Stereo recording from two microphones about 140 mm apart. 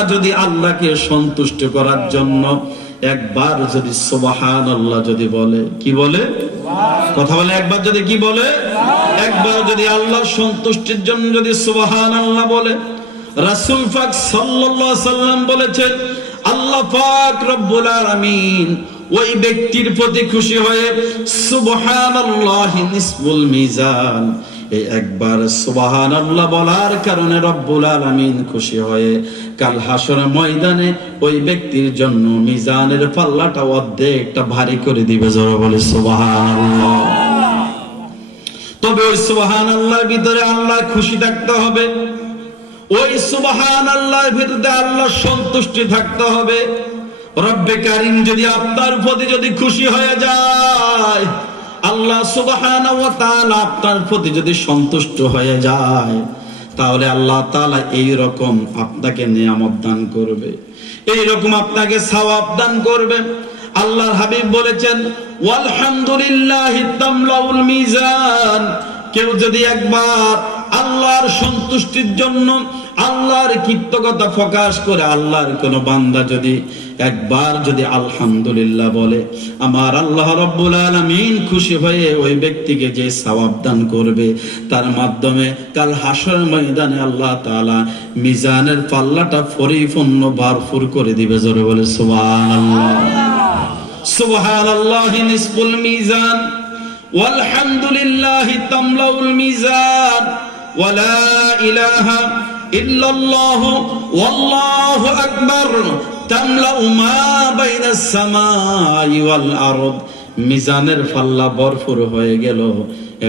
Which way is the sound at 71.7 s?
55° left (ahead or behind).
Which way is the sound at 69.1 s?
55° left (ahead or behind).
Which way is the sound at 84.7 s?
55° left (ahead or behind).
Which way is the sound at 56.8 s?
50° left (ahead or behind).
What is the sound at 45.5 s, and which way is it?
Speech, 50° left (ahead or behind).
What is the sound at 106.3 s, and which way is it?
A man's voice, 60° left (ahead or behind).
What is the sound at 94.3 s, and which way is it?
A man's voice, 55° left (ahead or behind).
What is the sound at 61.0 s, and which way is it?
Speech, 50° left (ahead or behind).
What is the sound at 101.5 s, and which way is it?
A man's voice, 55° left (ahead or behind).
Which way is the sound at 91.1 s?
55° left (ahead or behind).